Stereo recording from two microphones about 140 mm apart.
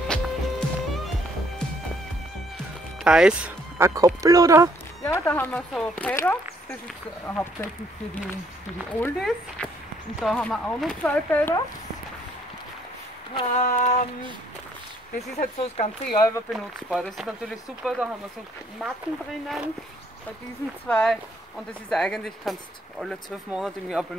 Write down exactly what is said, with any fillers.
Da ist ein Koppel, oder? Ja, da haben wir so Paddocks, das ist hauptsächlich für die, für die Oldies. Und da haben wir auch noch zwei Paddocks. Ähm, das ist halt so das ganze Jahr über benutzbar. Das ist natürlich super, da haben wir so Matten drinnen bei diesen zwei. Und das ist eigentlich, kannst du alle zwölf Monate im Jahr benutzen.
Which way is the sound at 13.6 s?
60° left (ahead or behind).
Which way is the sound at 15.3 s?
50° left (ahead or behind).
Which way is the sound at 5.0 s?
20° left (ahead or behind).